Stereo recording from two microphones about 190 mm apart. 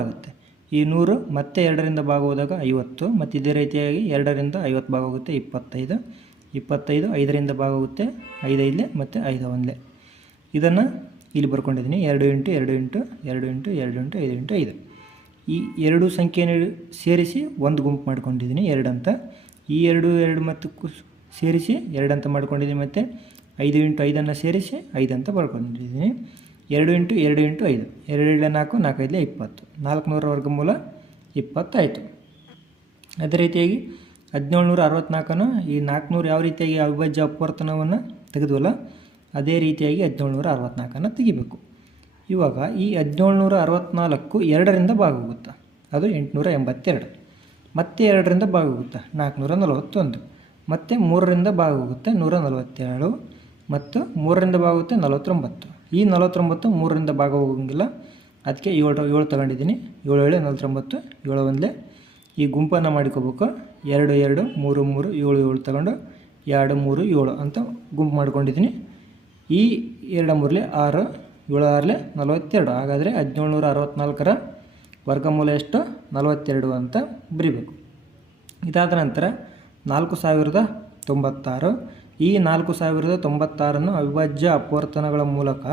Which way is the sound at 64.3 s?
35° right (ahead or behind).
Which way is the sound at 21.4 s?
30° right (ahead or behind).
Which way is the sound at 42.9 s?
30° right (ahead or behind).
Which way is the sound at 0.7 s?
35° right (ahead or behind).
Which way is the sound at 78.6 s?
30° right (ahead or behind).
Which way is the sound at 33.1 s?
30° right (ahead or behind).